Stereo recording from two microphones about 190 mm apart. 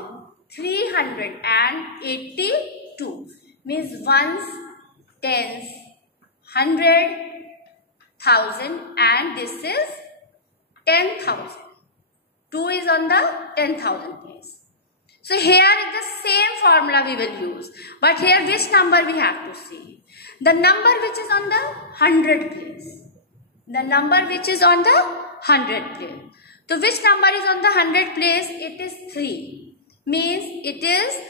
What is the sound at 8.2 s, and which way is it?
A woman's voice, 55° left (ahead or behind).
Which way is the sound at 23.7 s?
55° left (ahead or behind).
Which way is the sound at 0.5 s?
55° left (ahead or behind).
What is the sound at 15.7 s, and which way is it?
A woman's voice, 55° left (ahead or behind).